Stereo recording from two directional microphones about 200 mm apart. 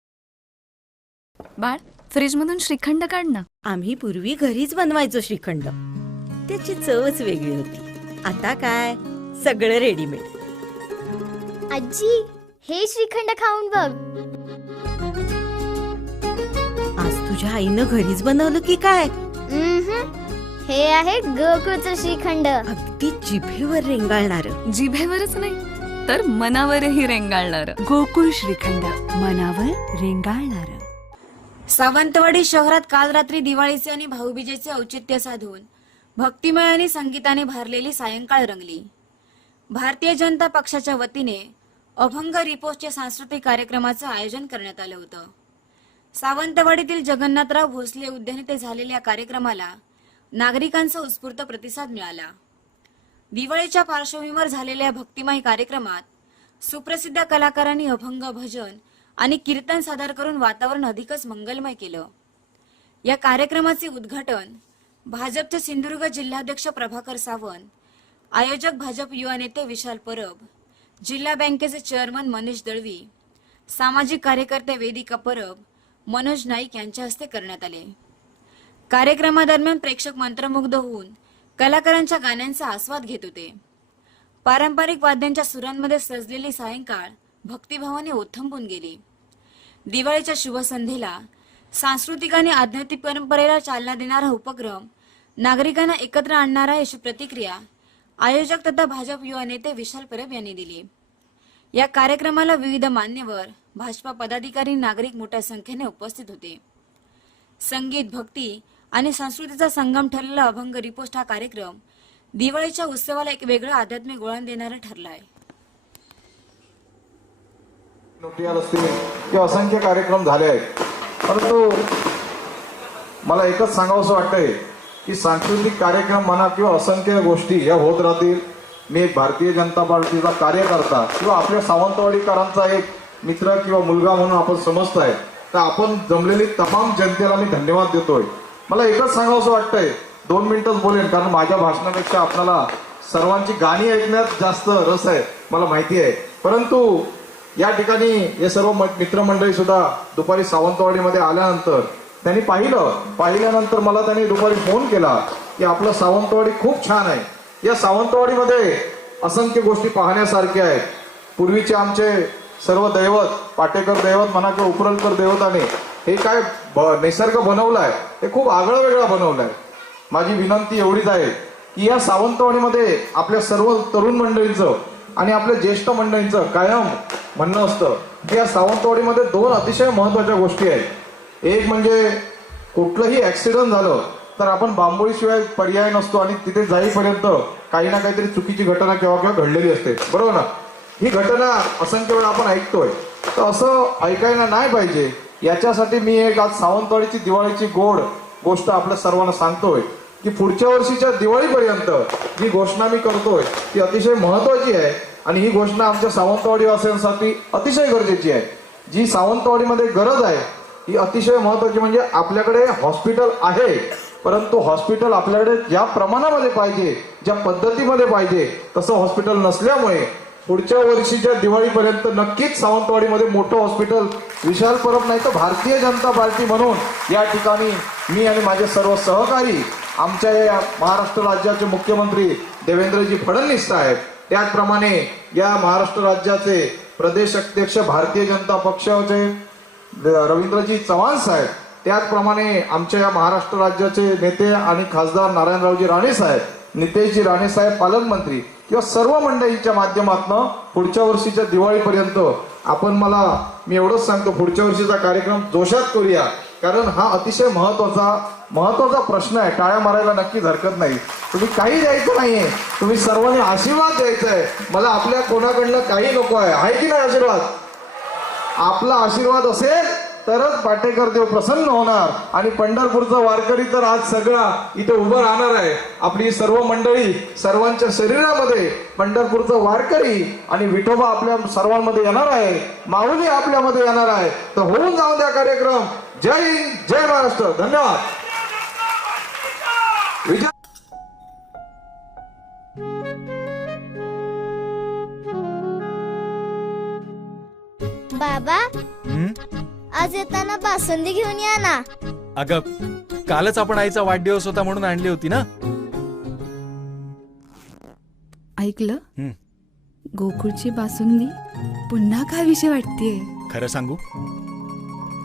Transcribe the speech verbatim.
बाळ, fridge मधून श्रीखंड काढ ना. आम्ही पूर्वी घरीच बनवायचो श्रीखंड, त्याची चवच वेगळी होती. आता काय सगळं रेडीमेड. आजी, हे श्रीखंड खाऊन बघ. आज तुझ्या आईनं घरीच बनवलं की काय? हे आहे गोकुळचं श्रीखंड. अगदी जिभेवर रेंगाळणार. जिभेवरच नाही तर मनावरही रेंगाळणार. गोकुळ श्रीखंड, मनावर रेंगाळणार. सावंतवाडी शहरात काल रात्री दिवाळीचे आणि भाऊबीजेचे औचित्य साधून भक्तिमय आणि संगीताने भरलेली सायंकाळ रंगली. भारतीय जनता पक्षाच्या वतीने अभंग रिपोजच्या सांस्कृतिक कार्यक्रमाचं आयोजन करण्यात आलं होतं. सावंतवाडीतील जगन्नाथराव भोसले उद्यान येथे झालेल्या कार्यक्रमाला नागरिकांचा उत्स्फूर्त प्रतिसाद मिळाला. दिवाळीच्या पार्श्वभूमीवर झालेल्या भक्तिमय कार्यक्रमात सुप्रसिद्ध कलाकारांनी अभंग, भजन आणि कीर्तन सादर करून वातावरण अधिकच मंगलमय केलं. या कार्यक्रमाचे उद्घाटन भाजपचे सिंधुदुर्ग जिल्हाध्यक्ष प्रभाकर सावंत, आयोजक भाजप युवा नेते विशाल परब, जिल्हा बँकेचे चेअरमन मनीष दळवी, सामाजिक कार्यकर्ते वेदिका परब, मनोज नाईक यांच्या हस्ते करण्यात आले. कार्यक्रमादरम्यान प्रेक्षक मंत्रमुग्ध होऊन कलाकारांच्या गाण्यांचा आस्वाद घेत होते. पारंपरिक वाद्यांच्या सुरांमध्ये सजलेली सायंकाळ भक्तिभावाने ओथंबून गेली. दिवाळीच्या शुभ संध्येला सांस्कृतिक आणि आध्यात्मिक परंपरेला चालना देणारा उपक्रम, नागरिकांना एकत्र आणणारा अशी प्रतिक्रिया आयोजक तथा भाजप युवा नेते विशाल परब यांनी दिली. या कार्यक्रमाला विविध मान्यवर, भाजपा पदाधिकारी, नागरिक मोठ्या संख्येने उपस्थित होते. संगीत, भक्ती आणि संस्कृतीचा संगम ठरलेला अभंग रिपोस्ट हा कार्यक्रम दिवाळीच्या उत्सवाला एक वेगळं आध्यात्मिक वळण देणारा ठरला आहे. असंख्य कार्यक्रम झाले आहेत, परंतु मला एकच सांगावंसं वाटतंय की सांस्कृतिक कार्यक्रम म्हणा किंवा असंख्य गोष्टी या होत राहतील. मी एक भारतीय जनता पार्टीचा कार्यकर्ता किंवा आपल्या सावंतवाडीकरांचा एक मित्र किंवा मुलगा म्हणून आपण समजताय, तर आपण जमलेली तमाम जनतेला मी धन्यवाद देतोय. मला एकच सांगावंसं वाटतंय, दोन मिनिटच बोलेन कारण माझ्या भाषणापेक्षा आपल्याला सर्वांची गाणी ऐकण्यात जास्त रस आहे मला माहिती आहे. परंतु या ठिकाणी हे सर्व मित्रमंडळी सुद्धा दुपारी सावंतवाडीमध्ये आल्यानंतर त्यांनी पाहिलं पाहिल्यानंतर मला त्यांनी दुपारी फोन केला की आपलं सावंतवाडी खूप छान आहे. या सावंतवाडीमध्ये असंख्य गोष्टी पाहण्यासारख्या आहेत. पूर्वीचे आमचे सर्व दैवत, पाटेकर दैवत म्हणा किंवा उपरलकर दैवताने हे काय निसर्ग बनवलाय ते खूप आगळं वेगळं बनवलंय. माझी विनंती एवढीच आहे की या सावंतवाडीमध्ये आपल्या सर्व तरुण मंडळींचं आणि आपल्या ज्येष्ठ मंडळींचं कायम म्हणणं असतं की या सावंतवाडीमध्ये दोन अतिशय महत्वाच्या गोष्टी आहेत. एक म्हणजे कुठलंही ऍक्सिडेंट झालं तर आपण बांबोळीशिवाय पर्याय नसतो आणि तिथे जाईपर्यंत काही ना काहीतरी चुकीची घटना केव्हा केव्हा घडलेली असते, बरोबर ना. ही घटना असंख्य वेळा आपण ऐकतोय, तर असं ऐकायला नाही पाहिजे. याच्यासाठी मी एक आज सावंतवाडीची दिवाळीची गोड गोष्ट आपल्या सर्वांना सांगतोय की पुढच्या वर्षीच्या दिवाळीपर्यंत जी घोषणा मी करतोय ती अतिशय महत्वाची आहे आणि ही घोषणा आमच्या सावंतवाडीवासियांसाठी अतिशय गरजेची आहे. जी सावंतवाडीमध्ये गरज आहे ही अतिशय महत्वाची म्हणजे आपल्याकडे हॉस्पिटल आहे, परंतु हॉस्पिटल आपल्याकडे ज्या प्रमाणामध्ये पाहिजे, ज्या पद्धतीमध्ये पाहिजे तसं हॉस्पिटल नसल्यामुळे पुढच्या वर्षीच्या दिवाळीपर्यंत नक्कीच सावंतवाडीमध्ये मोठं हॉस्पिटल विशाल परब नाही तर भारतीय जनता पार्टी म्हणून या ठिकाणी मी आणि माझे सर्व सहकारी आमच्या या महाराष्ट्र राज्याचे मुख्यमंत्री देवेंद्रजी फडणवीस साहेब, त्याचप्रमाणे या महाराष्ट्र राज्याचे प्रदेश अध्यक्ष भारतीय जनता पक्षाचे रवींद्रजी चव्हाण साहेब, त्याचप्रमाणे आमच्या या महाराष्ट्र राज्याचे नेते आणि खासदार नारायणरावजी राणे साहेब, नितेशजी राणे साहेब पालकमंत्री किंवा सर्व मंडळींच्या माध्यमातून पुढच्या वर्षीच्या दिवाळीपर्यंत आपण मला मी एवढंच सांगतो पुढच्या वर्षीचा कार्यक्रम जोशात करूया, कारण हा अतिशय महत्वाचा महत्वाचा प्रश्न आहे. टाळ्या मारायला नक्कीच हरकत नाही. तुम्ही काही द्यायचं नाहीये, तुम्ही सर्वांनी आशीर्वाद द्यायचा आहे. मला आपल्या कोणाकडनं काही नको आहे, आहे की नाही आशीर्वाद? आपला आशीर्वाद असेल तरच पाटेकर देव प्रसन्न होणार आणि पंढरपूरचा वारकरी तर आज सगळा इथे उभं राहणार आहे. आपली सर्व मंडळी सर्वांच्या शरीरामध्ये पंढरपूरचा वारकरी आणि विठोबा आपल्या सर्वांमध्ये येणार आहे, माऊली आपल्यामध्ये येणार आहे. तर होऊन जाऊ द्या कार्यक्रम. जय हिंद, जय महाराष्ट्र. धन्यवाद. विजय. बाबा आज येताना बासुंदी घेऊन या ना. अगं कालच आपण आईचा वाढदिवस होता म्हणून आणली होती ना. ऐकलं, गोकुळची बासुंदी पुन्हा खावीशी वाटतेय. खरं सांगू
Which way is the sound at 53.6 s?
60° right (ahead or behind).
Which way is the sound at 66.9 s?
Centre (ahead or behind).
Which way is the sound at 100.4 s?
60° right (ahead or behind).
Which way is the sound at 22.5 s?
Centre (ahead or behind).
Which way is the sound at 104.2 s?
10° left (ahead or behind).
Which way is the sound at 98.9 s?
Centre (ahead or behind).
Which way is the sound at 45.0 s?
60° right (ahead or behind).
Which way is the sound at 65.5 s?
60° right (ahead or behind).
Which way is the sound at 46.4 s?
60° right (ahead or behind).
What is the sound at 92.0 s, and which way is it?
Speech, 60° right (ahead or behind).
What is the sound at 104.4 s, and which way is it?
Speech, 60° right (ahead or behind).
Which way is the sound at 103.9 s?
Centre (ahead or behind).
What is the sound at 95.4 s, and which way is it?
Speech, 60° right (ahead or behind).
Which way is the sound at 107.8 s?
60° right (ahead or behind).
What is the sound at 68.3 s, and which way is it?
Speech, 60° right (ahead or behind).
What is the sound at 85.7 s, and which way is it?
A woman's voice, 60° right (ahead or behind).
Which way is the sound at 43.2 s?
60° right (ahead or behind).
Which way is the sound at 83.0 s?
60° right (ahead or behind).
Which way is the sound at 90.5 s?
Centre (ahead or behind).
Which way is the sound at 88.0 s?
60° right (ahead or behind).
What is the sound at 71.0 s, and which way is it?
Speech, 60° right (ahead or behind).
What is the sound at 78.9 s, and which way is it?
Speech, 60° right (ahead or behind).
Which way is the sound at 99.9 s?
Centre (ahead or behind).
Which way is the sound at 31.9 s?
60° right (ahead or behind).